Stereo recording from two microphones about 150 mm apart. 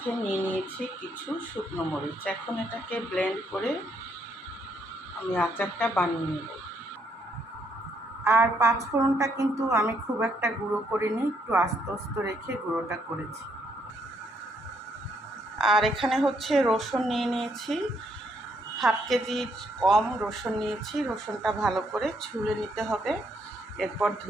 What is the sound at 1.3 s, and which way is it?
Speech, 5° left (ahead or behind).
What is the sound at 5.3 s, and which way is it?
A woman's voice, 10° left (ahead or behind).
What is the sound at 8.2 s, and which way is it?
A woman's voice, 15° right (ahead or behind).